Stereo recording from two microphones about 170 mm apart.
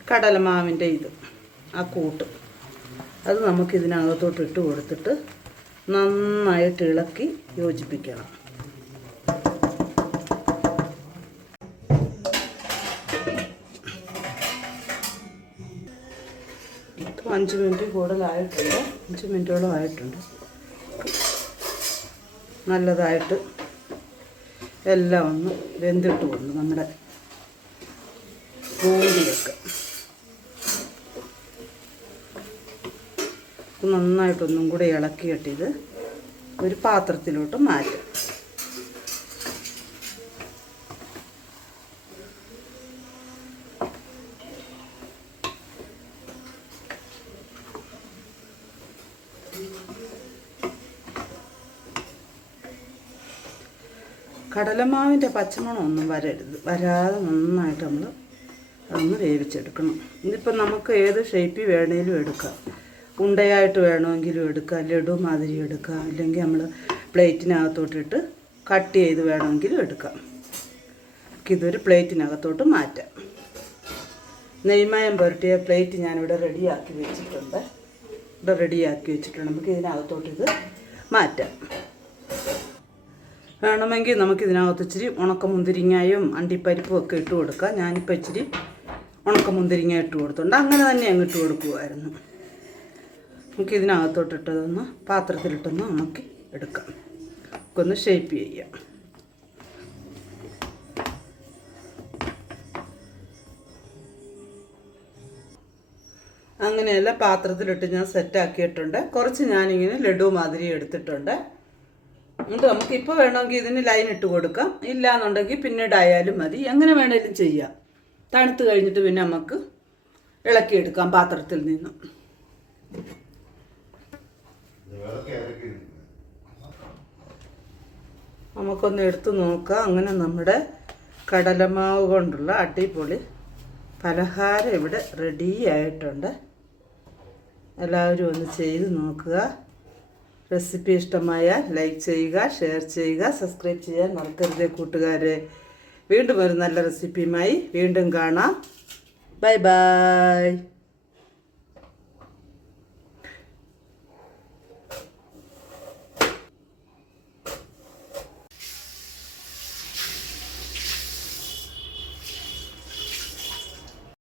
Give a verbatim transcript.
കടലമാവിൻ്റെ ഇത് ആ കൂട്ട് അത് നമുക്ക് ഇതിനകത്തോട്ട് ഇട്ട് കൊടുത്തിട്ട് നന്നായിട്ട് ഇളക്കി യോജിപ്പിക്കണം. അഞ്ച് മിനിറ്റ് കൂടുതലായിട്ടുണ്ട്, അഞ്ച് മിനിറ്റോളം ആയിട്ടുണ്ട്. നല്ലതായിട്ട് എല്ലാം ഒന്ന് വെന്തിട്ട് വന്നു നമ്മുടെ ബൂന്തിയൊക്കെ. നന്നായിട്ടൊന്നും കൂടെ ഇളക്കിയിട്ടിത് ഒരു പാത്രത്തിലോട്ട് മാറ്റും. കടലമാവിൻ്റെ പച്ചമണം ഒന്നും വരരുത്, വരാതെ നന്നായിട്ട് നമ്മൾ അതൊന്ന് വേവിച്ചെടുക്കണം. ഇതിപ്പോൾ നമുക്ക് ഏത് ഷേപ്പിൽ വേണേലും എടുക്കാം. ഉണ്ടയായിട്ട് വേണമെങ്കിലും എടുക്കാം, ലഡു മാതിരി എടുക്കാം, അല്ലെങ്കിൽ നമ്മൾ പ്ലേറ്റിനകത്തോട്ടിട്ട് കട്ട് ചെയ്ത് വേണമെങ്കിലും എടുക്കാം. ഇതൊരു പ്ലേറ്റിനകത്തോട്ട് മാറ്റാം. നെയ്മയം പുരട്ടിയ പ്ലേറ്റ് ഞാനിവിടെ റെഡിയാക്കി വെച്ചിട്ടുണ്ട്. ഇവിടെ റെഡിയാക്കി വെച്ചിട്ടുണ്ട്. നമുക്ക് ഇതിനകത്തോട്ടിത് മാറ്റാം. വേണമെങ്കിൽ നമുക്കിതിനകത്ത് ഇച്ചിരി ഉണക്കമുന്തിരിങ്ങയും അണ്ടിപ്പരിപ്പും ഒക്കെ ഇട്ട് കൊടുക്കാം. ഞാനിപ്പോൾ ഇച്ചിരി ഉണക്കമുന്തിരിങ്ങ ഇട്ട് കൊടുത്തുണ്ട്. അങ്ങനെ തന്നെ അങ്ങ് ഇട്ട് കൊടുക്കുമായിരുന്നു. നമുക്കിതിനകത്തോട്ടിട്ടതൊന്ന് പാത്രത്തിലിട്ടൊന്ന് ഉണക്കി എടുക്കാം. നമുക്കൊന്ന് ഷേപ്പ് ചെയ്യാം. അങ്ങനെയല്ല പാത്രത്തിലിട്ട് ഞാൻ സെറ്റാക്കിയിട്ടുണ്ട്. കുറച്ച് ഞാനിങ്ങനെ ലഡു മാതിരി എടുത്തിട്ടുണ്ട്. എന്നിട്ട് നമുക്കിപ്പോൾ വേണമെങ്കിൽ ഇതിന് ലൈൻ ഇട്ട് കൊടുക്കാം, ഇല്ലയെന്നുണ്ടെങ്കിൽ പിന്നീട് ആയാലും മതി. എങ്ങനെ വേണമെങ്കിലും ചെയ്യാം. തണുത്ത് കഴിഞ്ഞിട്ട് പിന്നെ നമുക്ക് ഇളക്കിയെടുക്കാം പാത്രത്തിൽ നിന്നും. നമുക്കൊന്ന് എടുത്ത് നോക്കാം. അങ്ങനെ നമ്മുടെ കടലമാവ് കൊണ്ടുള്ള അടിപൊളി പലഹാരം ഇവിടെ റെഡി ആയിട്ടുണ്ട്. എല്ലാവരും ഒന്ന് ചെയ്ത് നോക്കുക. റെസിപ്പി ഇഷ്ടമായാൽ ലൈക്ക് ചെയ്യുക, ഷെയർ ചെയ്യുക, സബ്സ്ക്രൈബ് ചെയ്യാൻ മറക്കരുത് കൂട്ടുകാരെ. വീണ്ടും ഒരു നല്ല റെസിപ്പിയുമായി വീണ്ടും കാണാം. Bye bye.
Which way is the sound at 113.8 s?
15° left (ahead or behind).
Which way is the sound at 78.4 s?
5° left (ahead or behind).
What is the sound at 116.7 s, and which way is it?
A woman's voice, 15° right (ahead or behind).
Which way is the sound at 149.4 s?
30° left (ahead or behind).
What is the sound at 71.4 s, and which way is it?
Speech, centre (ahead or behind).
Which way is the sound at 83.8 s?
10° left (ahead or behind).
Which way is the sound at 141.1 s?
20° left (ahead or behind).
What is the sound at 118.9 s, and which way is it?
Speech, 10° right (ahead or behind).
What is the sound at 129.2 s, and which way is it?
Speech, 20° left (ahead or behind).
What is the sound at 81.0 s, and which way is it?
Speech, 15° left (ahead or behind).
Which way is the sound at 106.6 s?
15° left (ahead or behind).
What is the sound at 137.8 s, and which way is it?
Speech, 25° left (ahead or behind).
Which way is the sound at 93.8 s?
10° left (ahead or behind).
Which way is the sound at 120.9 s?
20° right (ahead or behind).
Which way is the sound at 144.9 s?
15° left (ahead or behind).